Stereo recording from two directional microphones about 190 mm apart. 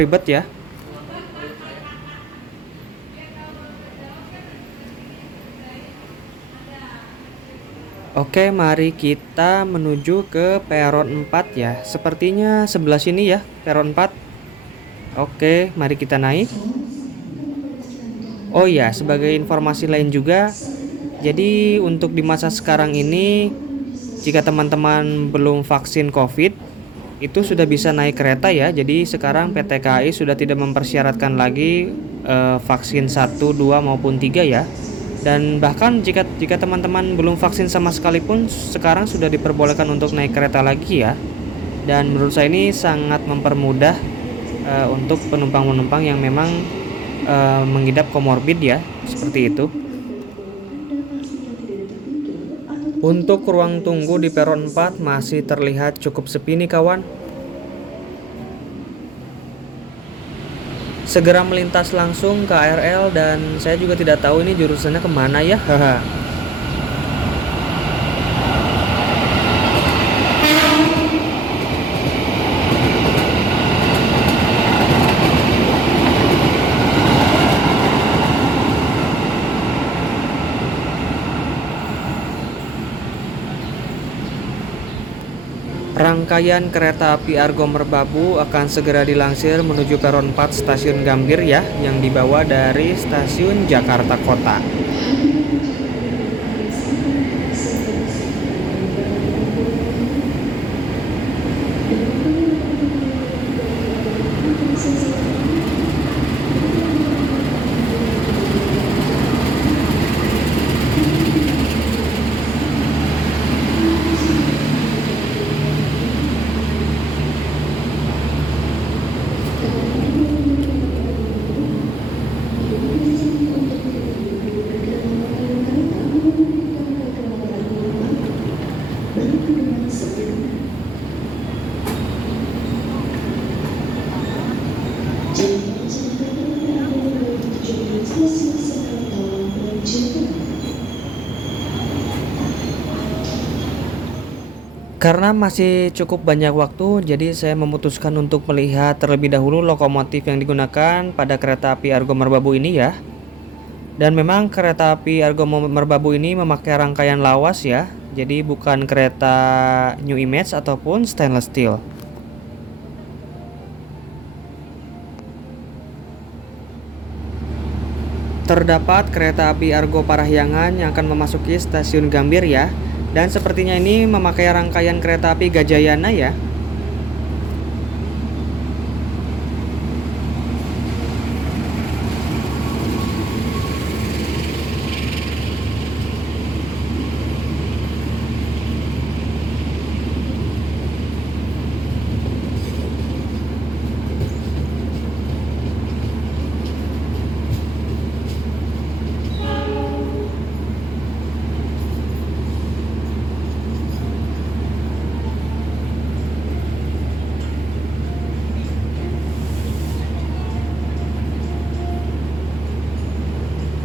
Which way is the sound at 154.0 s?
45° right (ahead or behind).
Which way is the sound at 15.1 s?
45° right (ahead or behind).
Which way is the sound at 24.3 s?
50° right (ahead or behind).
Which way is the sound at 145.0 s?
50° right (ahead or behind).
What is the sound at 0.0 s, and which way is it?
Speech, 55° right (ahead or behind).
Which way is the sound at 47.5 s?
50° right (ahead or behind).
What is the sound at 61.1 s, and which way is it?
A man's voice, 50° right (ahead or behind).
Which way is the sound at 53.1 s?
50° right (ahead or behind).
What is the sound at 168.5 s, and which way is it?
Speech, 50° right (ahead or behind).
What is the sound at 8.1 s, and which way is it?
Speech, 50° right (ahead or behind).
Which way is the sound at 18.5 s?
45° right (ahead or behind).